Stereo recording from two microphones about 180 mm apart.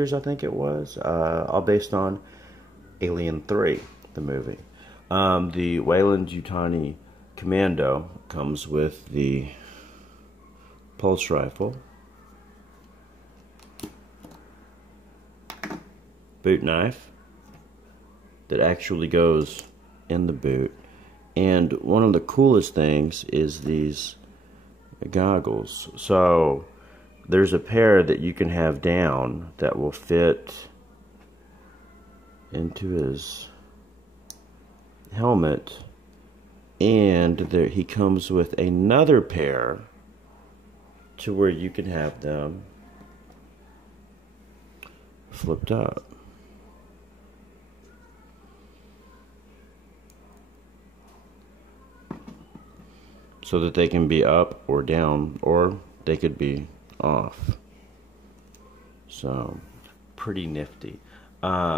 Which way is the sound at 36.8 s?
40° right (ahead or behind).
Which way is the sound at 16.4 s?
50° right (ahead or behind).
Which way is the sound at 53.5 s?
35° right (ahead or behind).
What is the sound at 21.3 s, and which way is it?
Speech, 45° right (ahead or behind).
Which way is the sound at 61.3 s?
5° left (ahead or behind).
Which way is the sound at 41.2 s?
45° right (ahead or behind).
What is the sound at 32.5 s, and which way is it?
Speech, 20° right (ahead or behind).